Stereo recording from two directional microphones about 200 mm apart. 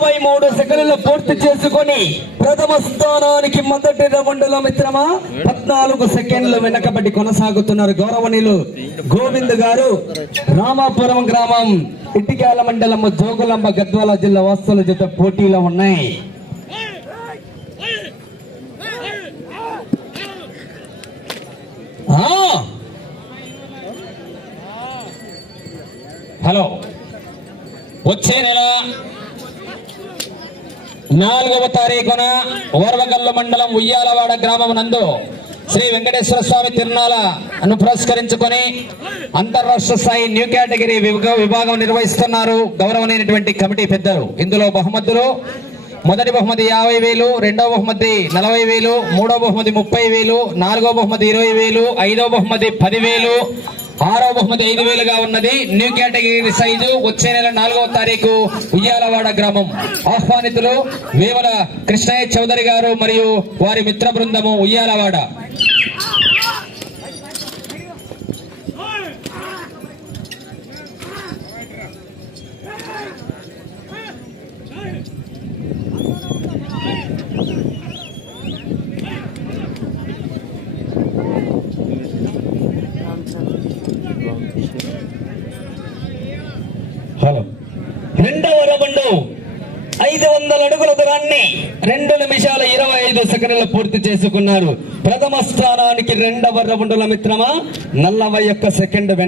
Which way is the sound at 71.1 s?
5° right (ahead or behind).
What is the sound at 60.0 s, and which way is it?
A man's voice, 50° right (ahead or behind).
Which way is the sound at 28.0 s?
25° left (ahead or behind).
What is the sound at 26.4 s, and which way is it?
A man's voice, 15° left (ahead or behind).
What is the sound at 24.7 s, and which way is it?
Clip-clop, 25° left (ahead or behind).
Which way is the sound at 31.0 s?
25° left (ahead or behind).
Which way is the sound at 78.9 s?
Centre (ahead or behind).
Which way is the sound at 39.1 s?
Centre (ahead or behind).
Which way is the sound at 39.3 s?
20° left (ahead or behind).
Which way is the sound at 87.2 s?
40° right (ahead or behind).